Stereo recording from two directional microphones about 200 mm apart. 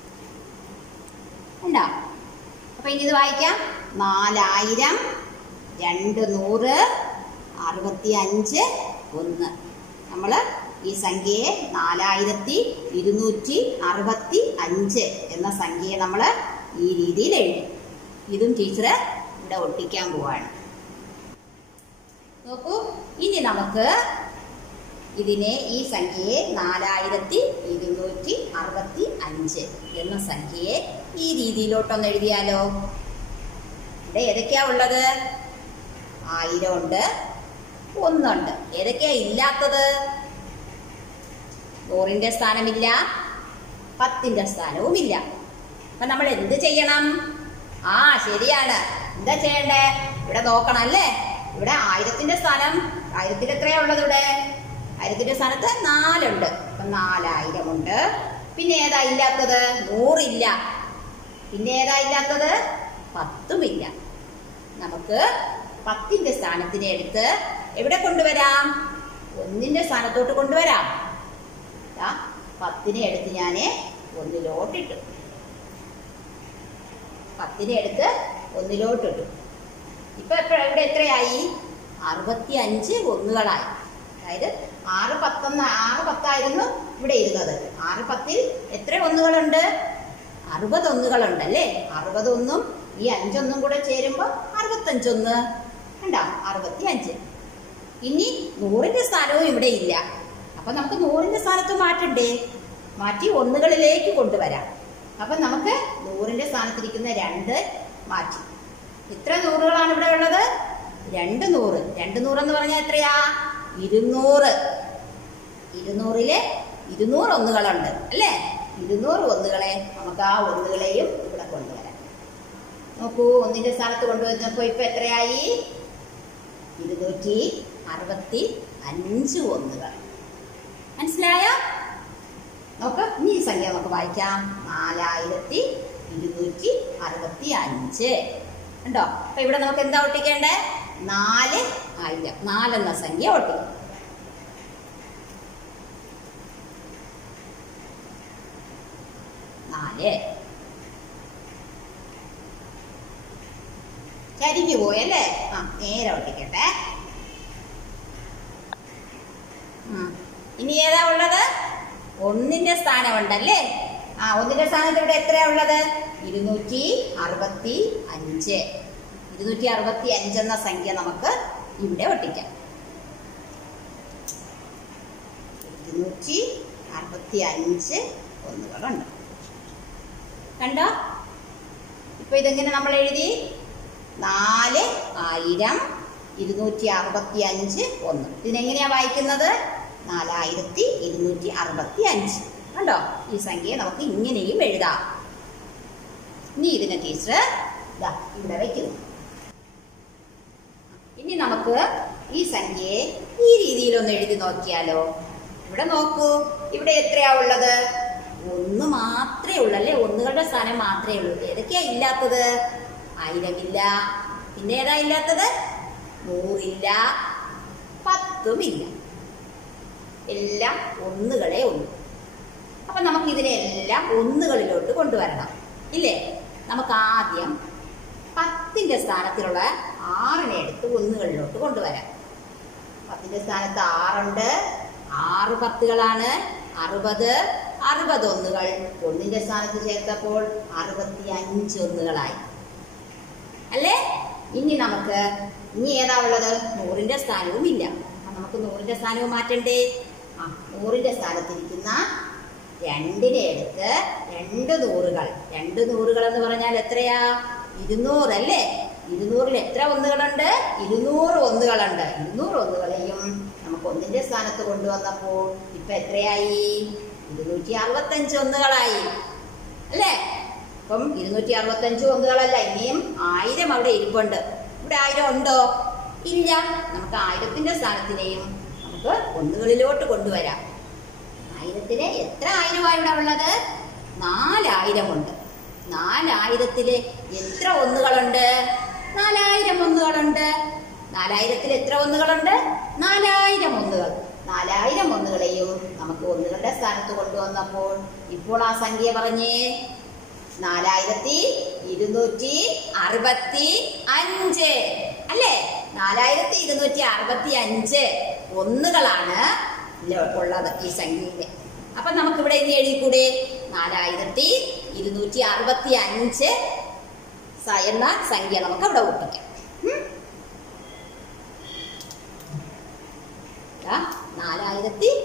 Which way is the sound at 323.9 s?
20° left (ahead or behind).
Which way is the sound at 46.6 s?
15° left (ahead or behind).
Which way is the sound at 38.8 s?
15° left (ahead or behind).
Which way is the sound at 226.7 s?
15° left (ahead or behind).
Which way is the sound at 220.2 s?
10° left (ahead or behind).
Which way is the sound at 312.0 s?
15° left (ahead or behind).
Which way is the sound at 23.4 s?
15° left (ahead or behind).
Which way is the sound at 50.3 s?
15° left (ahead or behind).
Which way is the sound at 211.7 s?
15° left (ahead or behind).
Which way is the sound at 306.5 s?
10° left (ahead or behind).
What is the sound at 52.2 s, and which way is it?
A woman's voice, 10° left (ahead or behind).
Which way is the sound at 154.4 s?
15° left (ahead or behind).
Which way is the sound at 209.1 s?
15° left (ahead or behind).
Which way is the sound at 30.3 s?
20° left (ahead or behind).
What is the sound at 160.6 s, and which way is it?
A woman's voice, 15° left (ahead or behind).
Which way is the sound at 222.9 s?
10° left (ahead or behind).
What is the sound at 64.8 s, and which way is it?
A woman's voice, 15° left (ahead or behind).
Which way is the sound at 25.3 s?
15° left (ahead or behind).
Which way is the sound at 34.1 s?
15° left (ahead or behind).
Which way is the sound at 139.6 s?
15° left (ahead or behind).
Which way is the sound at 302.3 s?
15° left (ahead or behind).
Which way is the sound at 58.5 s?
10° left (ahead or behind).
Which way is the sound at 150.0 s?
20° left (ahead or behind).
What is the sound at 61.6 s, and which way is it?
A woman's voice, 10° left (ahead or behind).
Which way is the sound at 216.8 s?
15° left (ahead or behind).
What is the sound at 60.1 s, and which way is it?
A woman's voice, 15° left (ahead or behind).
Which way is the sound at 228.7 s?
15° left (ahead or behind).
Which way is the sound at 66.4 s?
15° left (ahead or behind).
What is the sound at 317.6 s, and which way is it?
A woman's voice, 20° left (ahead or behind).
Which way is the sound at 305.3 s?
10° left (ahead or behind).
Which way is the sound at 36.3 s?
15° left (ahead or behind).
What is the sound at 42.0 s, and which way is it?
A woman's voice, 15° left (ahead or behind).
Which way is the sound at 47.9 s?
15° left (ahead or behind).